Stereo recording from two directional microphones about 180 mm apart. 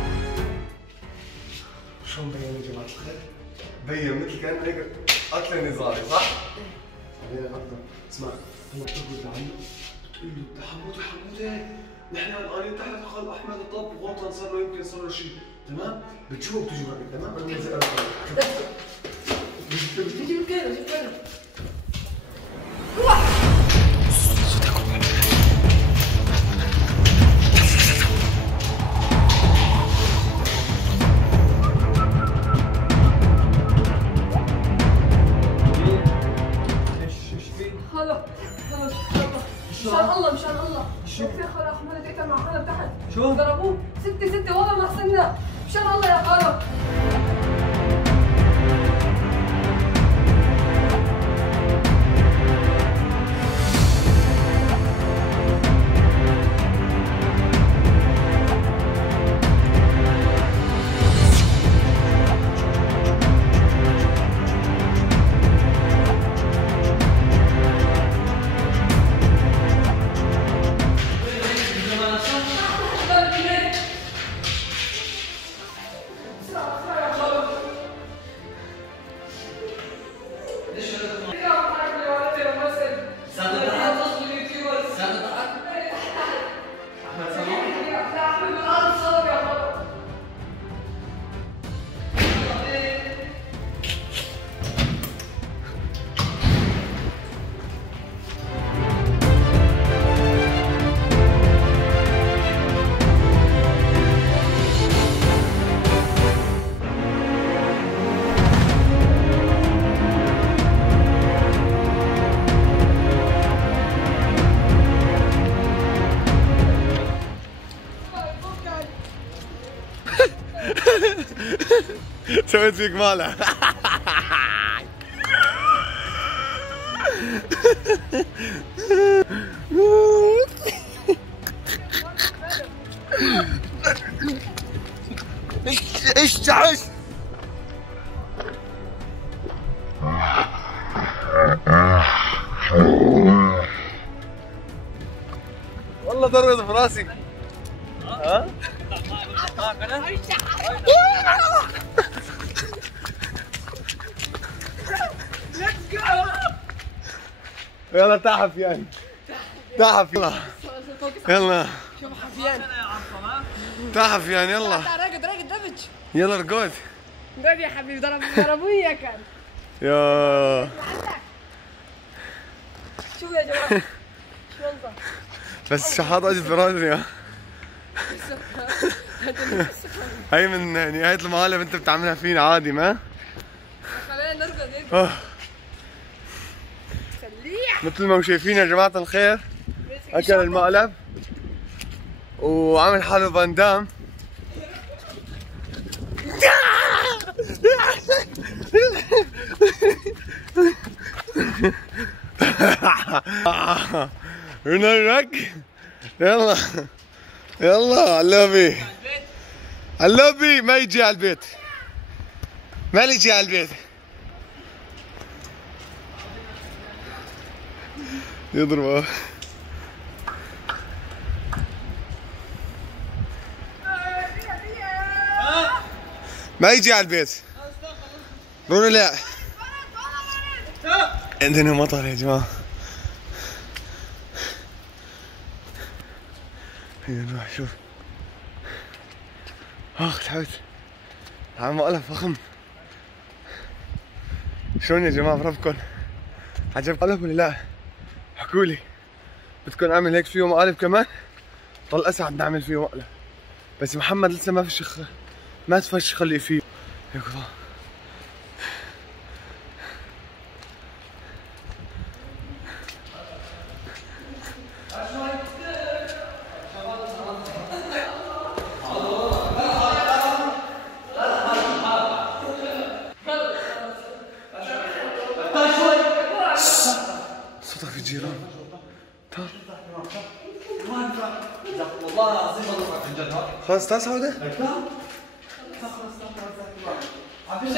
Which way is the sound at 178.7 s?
15° right (ahead or behind).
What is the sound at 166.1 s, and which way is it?
A man's voice, 10° right (ahead or behind).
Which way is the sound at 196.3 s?
5° right (ahead or behind).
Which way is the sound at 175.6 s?
15° right (ahead or behind).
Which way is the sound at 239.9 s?
15° right (ahead or behind).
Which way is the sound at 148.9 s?
45° right (ahead or behind).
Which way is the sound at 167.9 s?
45° left (ahead or behind).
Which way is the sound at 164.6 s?
30° left (ahead or behind).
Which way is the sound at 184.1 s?
25° left (ahead or behind).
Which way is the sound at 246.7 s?
15° right (ahead or behind).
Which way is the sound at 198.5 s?
Centre (ahead or behind).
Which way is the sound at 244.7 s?
20° right (ahead or behind).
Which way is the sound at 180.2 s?
10° right (ahead or behind).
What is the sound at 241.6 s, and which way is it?
Speech, 20° right (ahead or behind).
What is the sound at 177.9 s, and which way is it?
Chuckle, 5° right (ahead or behind).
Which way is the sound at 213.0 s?
15° left (ahead or behind).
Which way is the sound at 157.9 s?
15° left (ahead or behind).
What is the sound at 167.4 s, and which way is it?
Speech, 40° left (ahead or behind).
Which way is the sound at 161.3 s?
Centre (ahead or behind).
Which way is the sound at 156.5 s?
5° right (ahead or behind).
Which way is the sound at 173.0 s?
20° left (ahead or behind).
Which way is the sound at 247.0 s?
Centre (ahead or behind).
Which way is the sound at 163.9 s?
5° right (ahead or behind).